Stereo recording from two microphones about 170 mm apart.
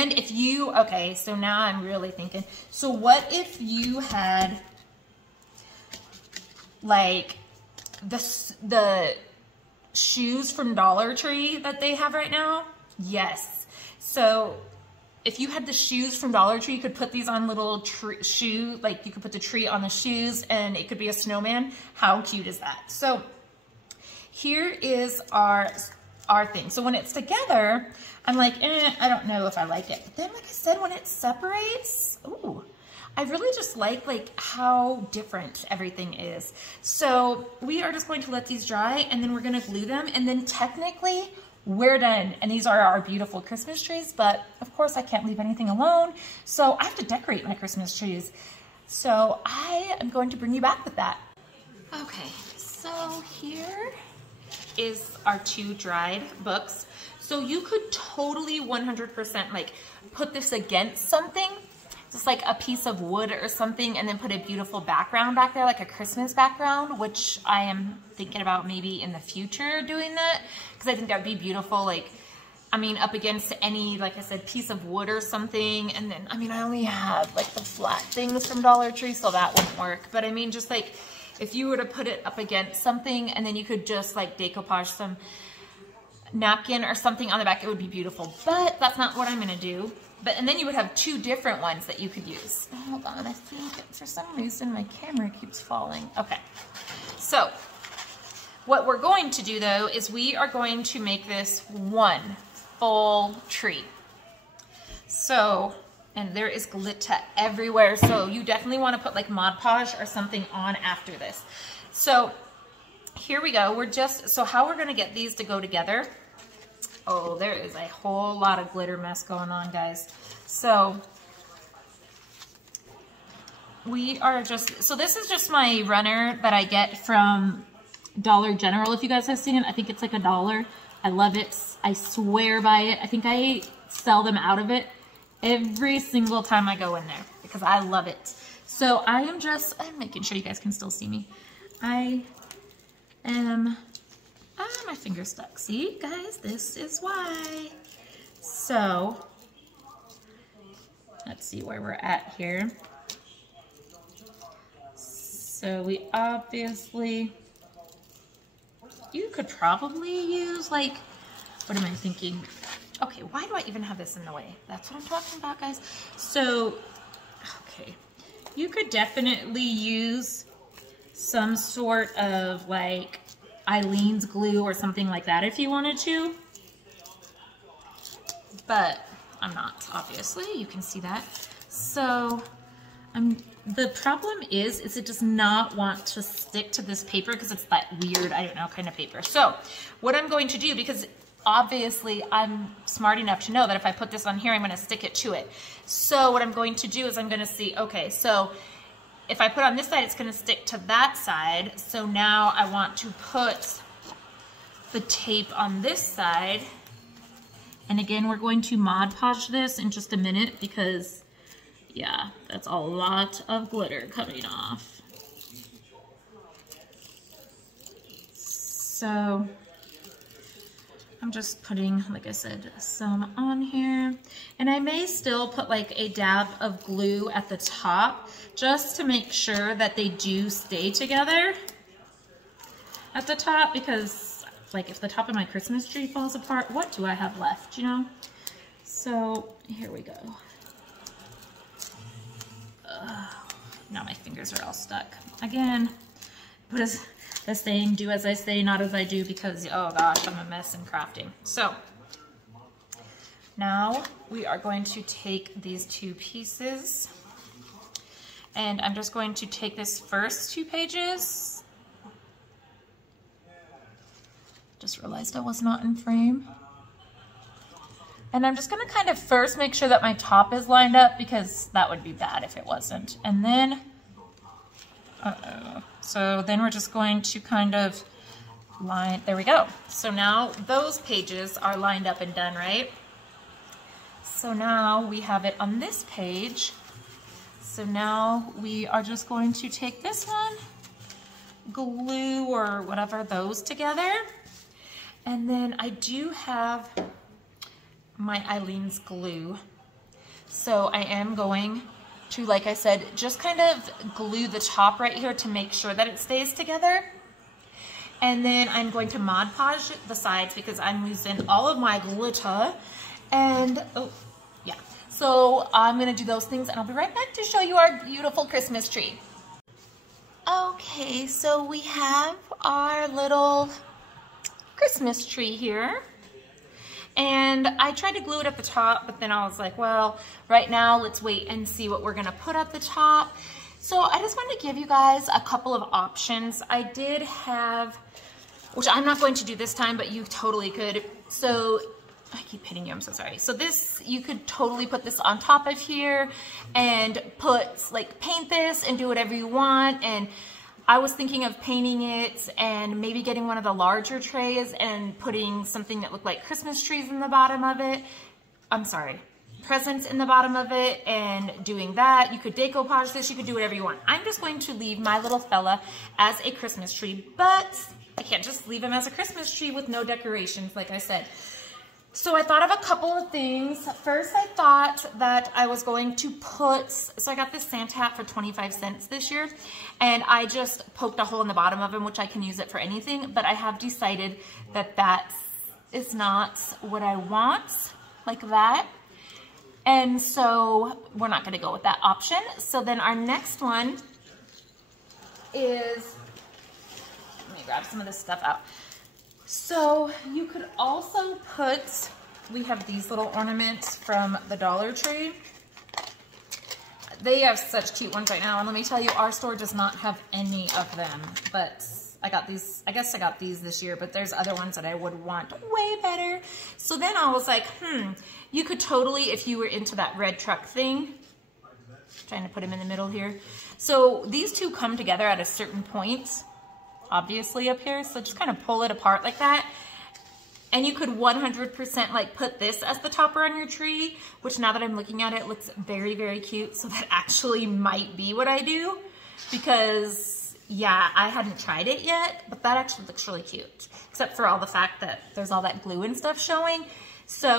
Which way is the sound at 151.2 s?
Centre (ahead or behind).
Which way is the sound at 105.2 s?
Centre (ahead or behind).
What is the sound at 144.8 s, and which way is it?
A woman's voice, centre (ahead or behind).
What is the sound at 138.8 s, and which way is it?
A woman's voice, 5° left (ahead or behind).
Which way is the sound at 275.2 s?
Centre (ahead or behind).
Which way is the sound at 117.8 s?
10° right (ahead or behind).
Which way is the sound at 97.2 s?
Centre (ahead or behind).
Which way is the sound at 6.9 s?
10° right (ahead or behind).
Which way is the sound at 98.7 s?
5° right (ahead or behind).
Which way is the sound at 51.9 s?
Centre (ahead or behind).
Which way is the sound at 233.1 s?
5° right (ahead or behind).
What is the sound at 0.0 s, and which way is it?
A woman's voice, 10° right (ahead or behind).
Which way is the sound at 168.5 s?
Centre (ahead or behind).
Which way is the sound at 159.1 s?
Centre (ahead or behind).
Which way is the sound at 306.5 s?
10° right (ahead or behind).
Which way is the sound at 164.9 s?
10° right (ahead or behind).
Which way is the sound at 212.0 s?
Centre (ahead or behind).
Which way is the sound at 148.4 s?
Centre (ahead or behind).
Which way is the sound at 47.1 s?
15° right (ahead or behind).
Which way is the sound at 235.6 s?
5° right (ahead or behind).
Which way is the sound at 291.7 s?
Centre (ahead or behind).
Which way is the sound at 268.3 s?
5° left (ahead or behind).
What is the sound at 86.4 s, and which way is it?
A woman's voice, 5° right (ahead or behind).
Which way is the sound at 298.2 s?
5° right (ahead or behind).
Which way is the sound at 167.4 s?
Centre (ahead or behind).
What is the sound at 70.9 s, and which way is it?
A woman's voice, 10° right (ahead or behind).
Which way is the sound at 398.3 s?
Centre (ahead or behind).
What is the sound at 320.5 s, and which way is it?
A woman's voice, 5° right (ahead or behind).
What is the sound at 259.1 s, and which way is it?
A woman's voice, centre (ahead or behind).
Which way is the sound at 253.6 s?
15° right (ahead or behind).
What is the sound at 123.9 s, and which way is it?
A woman's voice, 5° right (ahead or behind).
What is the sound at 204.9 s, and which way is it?
A woman's voice, 5° right (ahead or behind).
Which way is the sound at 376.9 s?
10° right (ahead or behind).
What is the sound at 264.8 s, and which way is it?
A woman's voice, centre (ahead or behind).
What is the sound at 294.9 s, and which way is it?
A woman's voice, 15° right (ahead or behind).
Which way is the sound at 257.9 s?
5° right (ahead or behind).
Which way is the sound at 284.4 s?
10° right (ahead or behind).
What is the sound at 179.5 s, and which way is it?
A woman's voice, centre (ahead or behind).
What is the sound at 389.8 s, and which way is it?
A woman's voice, 10° right (ahead or behind).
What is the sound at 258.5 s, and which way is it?
A woman's voice, 5° left (ahead or behind).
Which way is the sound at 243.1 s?
5° right (ahead or behind).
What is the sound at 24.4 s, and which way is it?
Speech, 15° right (ahead or behind).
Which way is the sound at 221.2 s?
Centre (ahead or behind).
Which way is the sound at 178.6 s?
5° right (ahead or behind).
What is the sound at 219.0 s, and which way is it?
A woman's voice, 5° right (ahead or behind).